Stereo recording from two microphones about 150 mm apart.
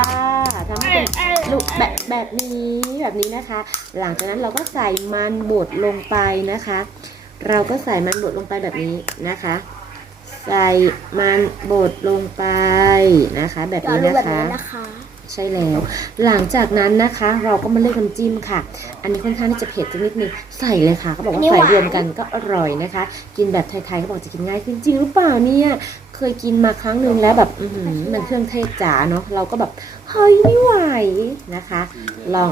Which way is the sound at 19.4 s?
25° right (ahead or behind).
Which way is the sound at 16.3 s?
25° right (ahead or behind).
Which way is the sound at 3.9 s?
20° right (ahead or behind).